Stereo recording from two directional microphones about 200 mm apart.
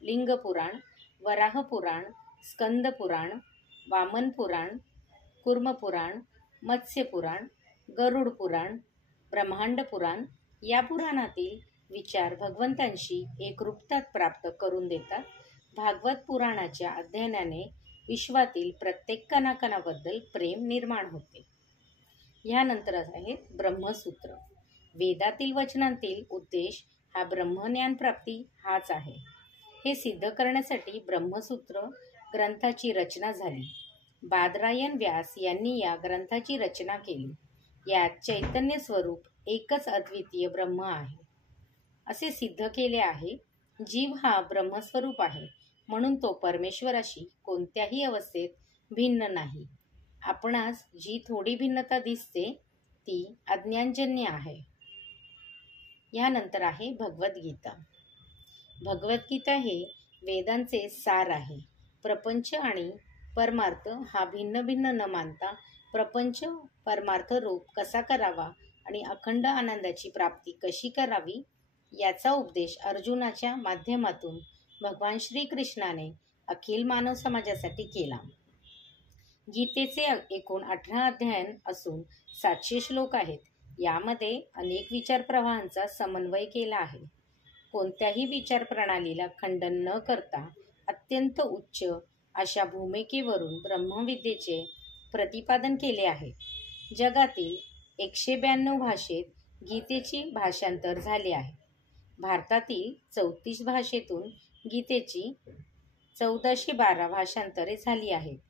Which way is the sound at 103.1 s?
35° left (ahead or behind).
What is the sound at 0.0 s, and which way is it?
A woman's voice, 35° left (ahead or behind).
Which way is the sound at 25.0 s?
35° left (ahead or behind).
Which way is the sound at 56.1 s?
35° left (ahead or behind).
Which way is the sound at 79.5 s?
35° left (ahead or behind).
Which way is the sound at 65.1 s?
35° left (ahead or behind).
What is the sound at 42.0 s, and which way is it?
Speech, 35° left (ahead or behind).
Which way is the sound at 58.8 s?
35° left (ahead or behind).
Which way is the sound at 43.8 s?
35° left (ahead or behind).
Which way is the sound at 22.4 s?
35° left (ahead or behind).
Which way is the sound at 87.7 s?
35° left (ahead or behind).